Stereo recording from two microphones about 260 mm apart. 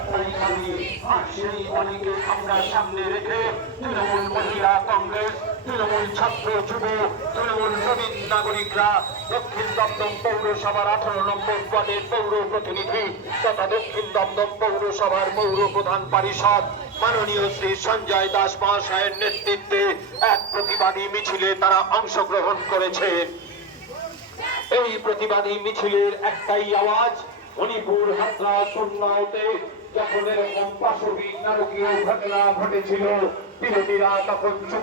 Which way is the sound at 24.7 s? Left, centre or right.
Centre.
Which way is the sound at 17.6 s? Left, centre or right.
Centre.